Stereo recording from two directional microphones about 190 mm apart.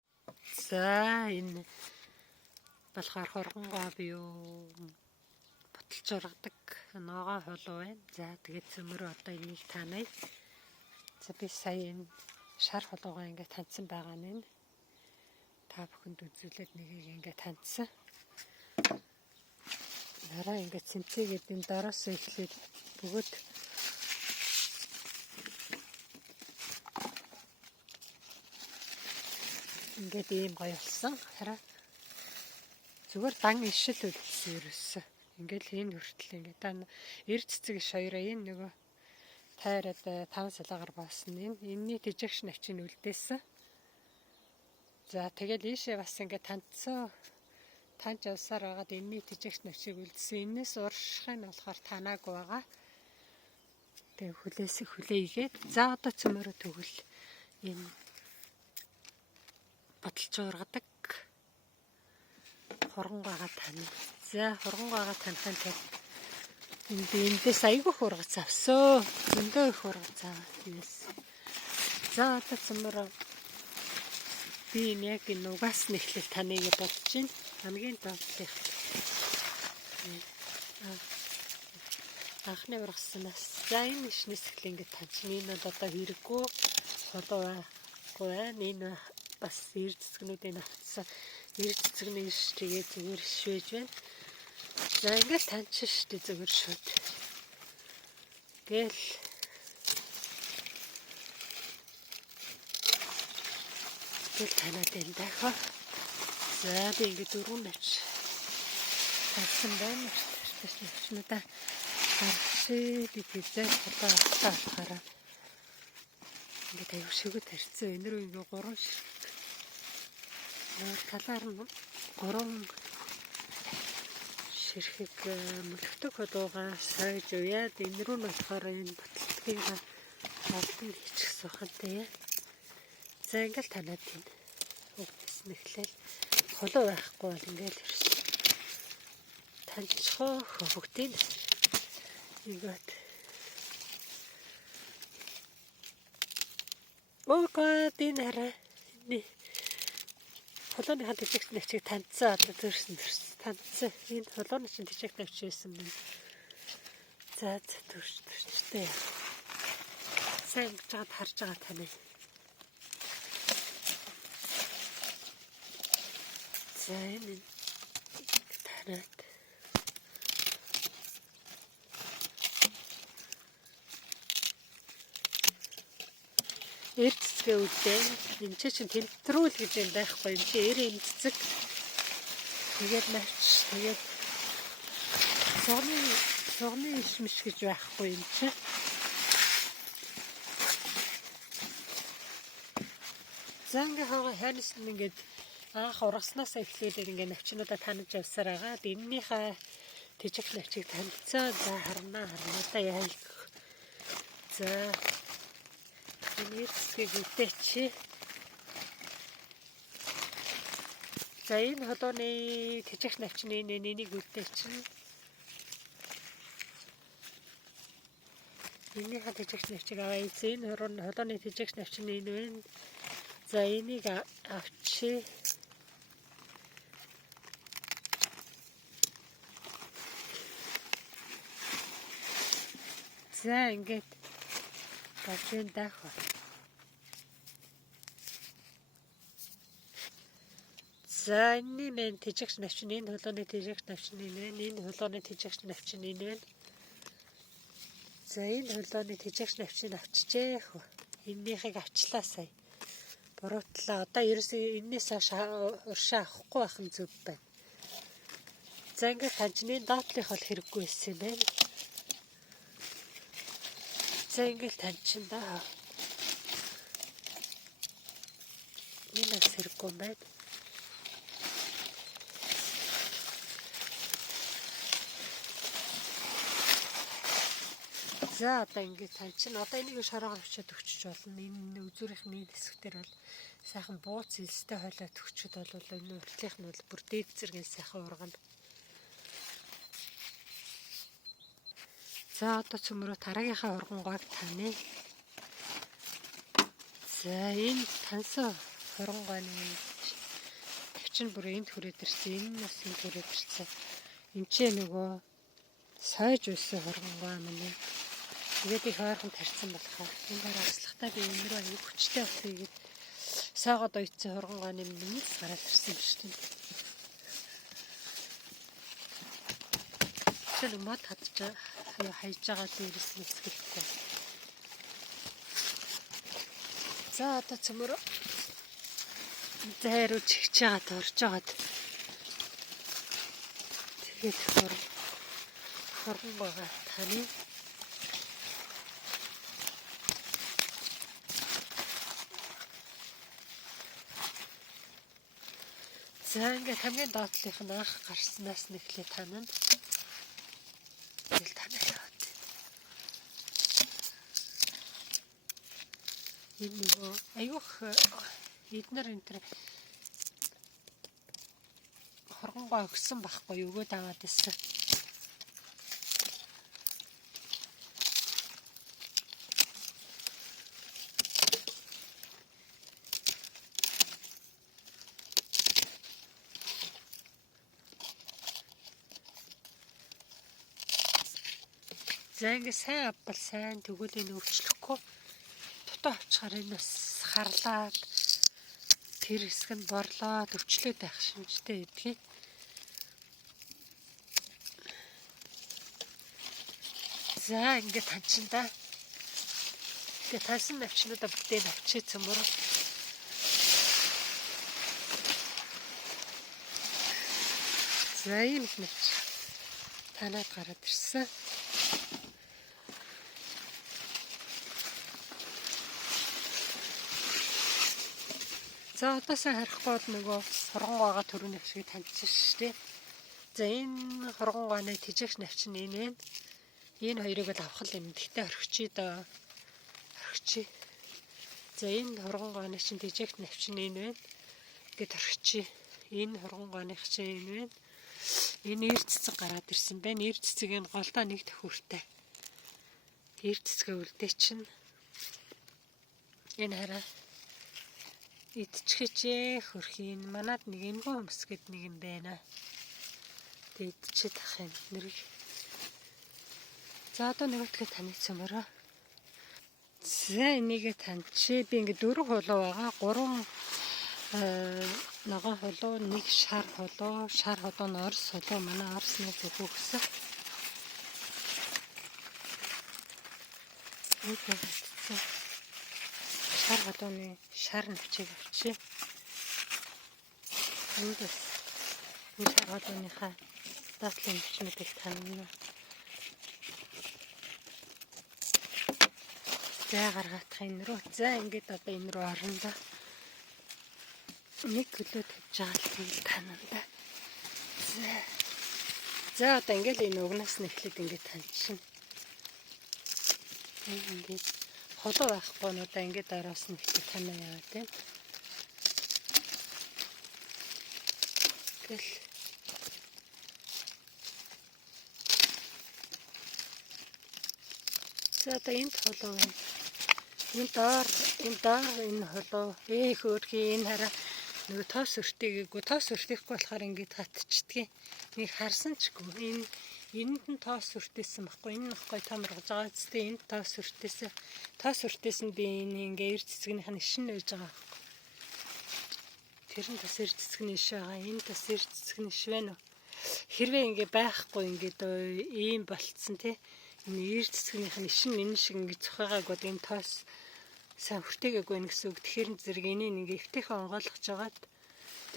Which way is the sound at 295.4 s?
10° right (ahead or behind).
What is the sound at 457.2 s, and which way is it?
Speech, 10° left (ahead or behind).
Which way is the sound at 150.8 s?
Centre (ahead or behind).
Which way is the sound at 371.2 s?
35° right (ahead or behind).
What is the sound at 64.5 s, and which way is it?
Speech, 10° left (ahead or behind).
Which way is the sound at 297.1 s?
5° right (ahead or behind).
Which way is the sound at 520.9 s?
10° right (ahead or behind).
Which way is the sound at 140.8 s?
Centre (ahead or behind).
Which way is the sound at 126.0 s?
Centre (ahead or behind).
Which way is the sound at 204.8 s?
20° left (ahead or behind).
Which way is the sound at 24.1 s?
Centre (ahead or behind).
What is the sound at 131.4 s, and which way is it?
Speech, centre (ahead or behind).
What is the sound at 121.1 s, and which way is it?
Speech, 15° left (ahead or behind).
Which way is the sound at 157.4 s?
10° right (ahead or behind).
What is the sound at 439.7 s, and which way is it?
Speech, 30° left (ahead or behind).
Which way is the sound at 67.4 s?
Centre (ahead or behind).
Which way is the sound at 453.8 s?
15° right (ahead or behind).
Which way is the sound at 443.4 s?
5° right (ahead or behind).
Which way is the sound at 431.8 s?
Centre (ahead or behind).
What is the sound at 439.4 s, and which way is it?
Speech, 35° left (ahead or behind).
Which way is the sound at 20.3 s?
15° right (ahead or behind).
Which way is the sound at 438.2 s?
Centre (ahead or behind).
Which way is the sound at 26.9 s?
10° right (ahead or behind).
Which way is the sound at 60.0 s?
5° right (ahead or behind).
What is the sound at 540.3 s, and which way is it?
Speech, 10° right (ahead or behind).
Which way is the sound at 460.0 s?
Centre (ahead or behind).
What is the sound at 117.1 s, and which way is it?
Speech, 5° left (ahead or behind).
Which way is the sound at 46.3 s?
5° left (ahead or behind).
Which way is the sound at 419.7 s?
20° left (ahead or behind).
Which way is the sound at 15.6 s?
10° left (ahead or behind).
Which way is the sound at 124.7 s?
10° right (ahead or behind).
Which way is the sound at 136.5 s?
Centre (ahead or behind).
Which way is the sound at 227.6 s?
15° right (ahead or behind).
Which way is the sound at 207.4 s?
10° left (ahead or behind).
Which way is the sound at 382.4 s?
Centre (ahead or behind).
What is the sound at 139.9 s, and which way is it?
Speech, 10° right (ahead or behind).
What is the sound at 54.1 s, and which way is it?
Speech, 10° right (ahead or behind).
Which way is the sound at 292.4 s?
5° left (ahead or behind).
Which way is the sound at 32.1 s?
65° right (ahead or behind).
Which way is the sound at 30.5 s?
Centre (ahead or behind).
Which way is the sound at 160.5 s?
10° left (ahead or behind).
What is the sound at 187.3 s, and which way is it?
Speech, 10° left (ahead or behind).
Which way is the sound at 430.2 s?
Centre (ahead or behind).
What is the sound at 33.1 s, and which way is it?
Speech, 5° right (ahead or behind).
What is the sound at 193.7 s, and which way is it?
Speech, 20° left (ahead or behind).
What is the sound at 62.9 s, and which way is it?
Speech, 10° right (ahead or behind).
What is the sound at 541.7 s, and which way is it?
Speech, 15° right (ahead or behind).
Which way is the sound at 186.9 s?
35° left (ahead or behind).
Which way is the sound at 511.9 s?
Centre (ahead or behind).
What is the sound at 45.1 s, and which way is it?
Speech, centre (ahead or behind).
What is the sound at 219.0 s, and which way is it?
Speech, 20° left (ahead or behind).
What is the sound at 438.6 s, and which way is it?
Speech, 10° left (ahead or behind).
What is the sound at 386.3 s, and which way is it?
Speech, 5° right (ahead or behind).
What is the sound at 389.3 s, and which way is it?
Speech, 5° right (ahead or behind).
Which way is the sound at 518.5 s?
10° right (ahead or behind).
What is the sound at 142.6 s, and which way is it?
Speech, 5° right (ahead or behind).